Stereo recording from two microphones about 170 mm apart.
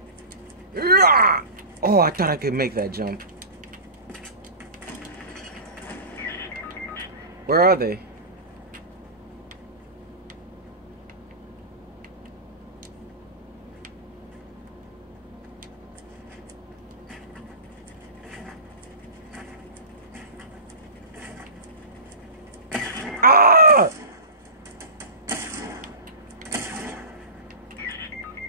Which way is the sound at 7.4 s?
65° right (ahead or behind).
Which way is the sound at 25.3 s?
15° right (ahead or behind).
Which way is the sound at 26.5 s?
15° right (ahead or behind).